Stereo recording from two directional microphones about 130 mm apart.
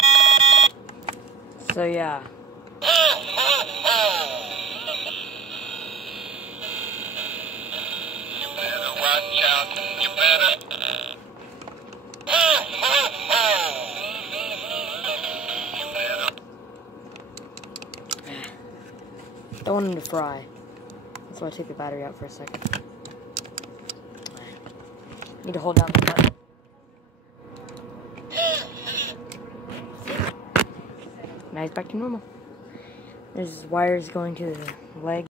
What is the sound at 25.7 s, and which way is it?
Speech, 30° left (ahead or behind).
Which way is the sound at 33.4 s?
15° left (ahead or behind).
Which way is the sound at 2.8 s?
Centre (ahead or behind).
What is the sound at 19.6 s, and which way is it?
Speech, 30° left (ahead or behind).